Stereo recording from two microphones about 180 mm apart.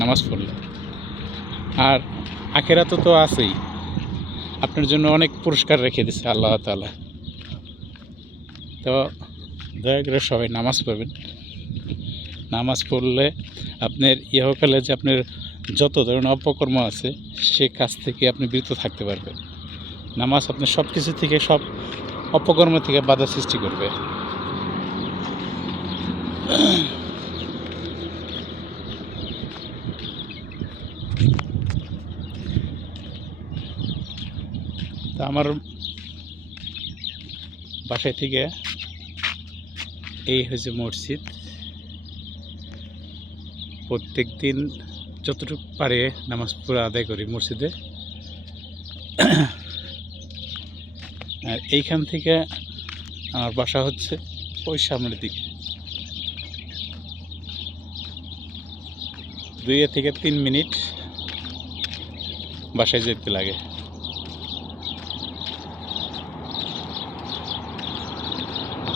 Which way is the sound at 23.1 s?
15° right (ahead or behind).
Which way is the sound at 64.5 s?
15° left (ahead or behind).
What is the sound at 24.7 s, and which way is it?
Vehicle, 45° right (ahead or behind).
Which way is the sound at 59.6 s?
90° right.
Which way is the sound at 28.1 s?
60° right (ahead or behind).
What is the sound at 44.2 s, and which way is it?
Speech, 90° right.